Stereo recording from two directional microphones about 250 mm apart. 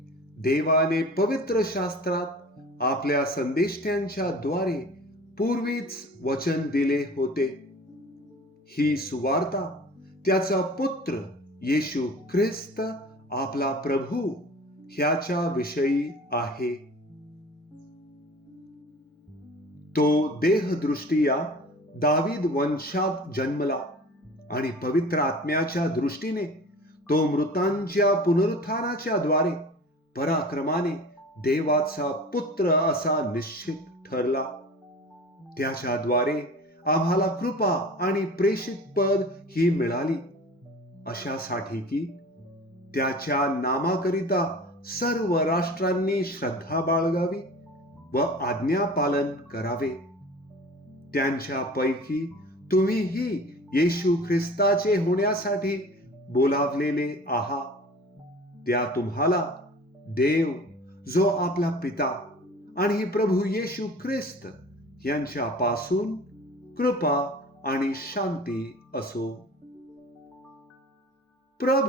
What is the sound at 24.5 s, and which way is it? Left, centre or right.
Speech, left.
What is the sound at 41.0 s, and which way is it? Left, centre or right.
Speech, left.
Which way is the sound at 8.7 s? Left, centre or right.
Left.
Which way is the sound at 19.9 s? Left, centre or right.
Left.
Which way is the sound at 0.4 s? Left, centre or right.
Left.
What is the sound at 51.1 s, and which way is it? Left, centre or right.
Speech, left.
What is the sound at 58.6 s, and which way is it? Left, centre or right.
Speech, left.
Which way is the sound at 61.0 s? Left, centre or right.
Left.